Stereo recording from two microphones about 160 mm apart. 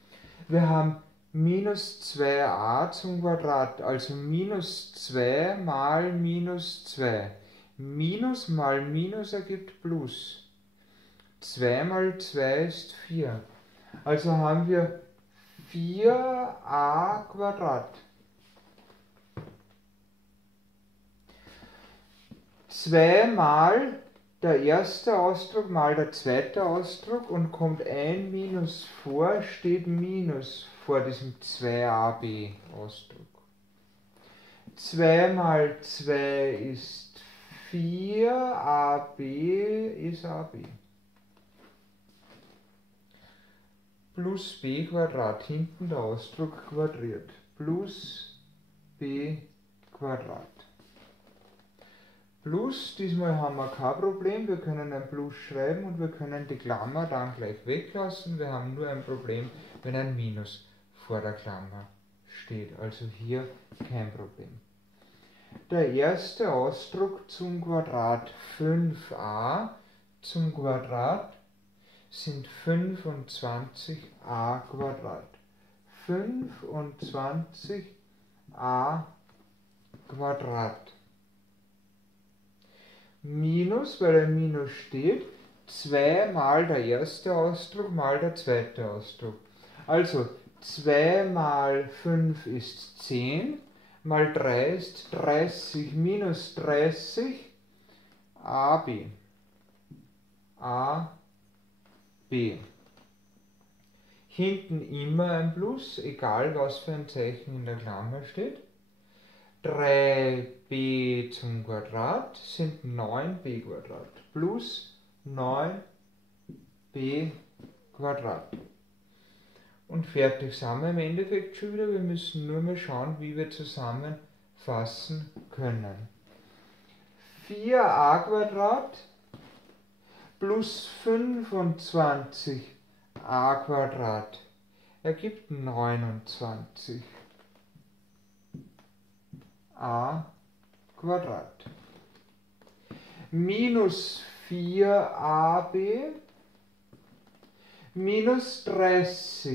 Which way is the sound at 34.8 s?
20° left (ahead or behind).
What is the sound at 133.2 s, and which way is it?
Speech, 35° left (ahead or behind).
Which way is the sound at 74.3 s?
20° left (ahead or behind).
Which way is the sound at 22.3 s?
10° left (ahead or behind).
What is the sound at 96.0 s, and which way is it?
Speech, 20° left (ahead or behind).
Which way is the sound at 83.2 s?
30° left (ahead or behind).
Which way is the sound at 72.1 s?
30° left (ahead or behind).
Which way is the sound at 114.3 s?
30° left (ahead or behind).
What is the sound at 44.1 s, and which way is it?
Speech, 30° left (ahead or behind).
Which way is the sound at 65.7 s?
20° left (ahead or behind).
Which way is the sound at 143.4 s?
35° left (ahead or behind).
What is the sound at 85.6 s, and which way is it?
Speech, 35° left (ahead or behind).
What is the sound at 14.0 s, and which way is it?
Speech, 5° left (ahead or behind).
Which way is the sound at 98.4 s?
35° left (ahead or behind).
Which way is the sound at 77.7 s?
20° left (ahead or behind).